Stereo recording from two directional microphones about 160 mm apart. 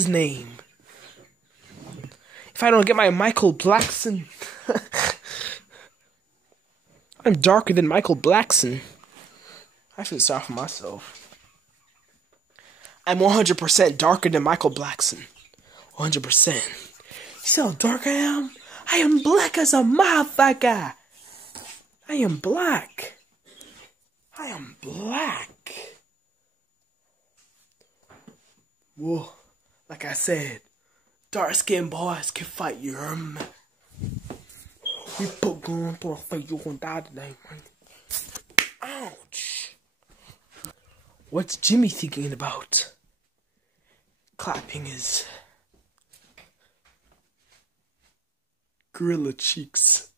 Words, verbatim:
name. If I don't get my Michael Blackson. I'm darker than Michael Blackson. I feel sorry for myself. I'm one hundred percent darker than Michael Blackson. one hundred percent. You see how dark I am? I am black as a motherfucker. I am black. I am black. Whoa. Like I said, dark-skinned boys can fight you. Um, we put gun to a face, you gonna die today, man. Ouch. What's Jimmy thinking about? Clapping his gorilla cheeks.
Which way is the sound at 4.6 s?
10° left (ahead or behind).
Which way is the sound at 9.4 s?
20° left (ahead or behind).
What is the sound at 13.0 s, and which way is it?
Speech, centre (ahead or behind).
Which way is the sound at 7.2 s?
5° left (ahead or behind).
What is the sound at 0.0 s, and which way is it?
Speech, 15° left (ahead or behind).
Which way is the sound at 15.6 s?
25° left (ahead or behind).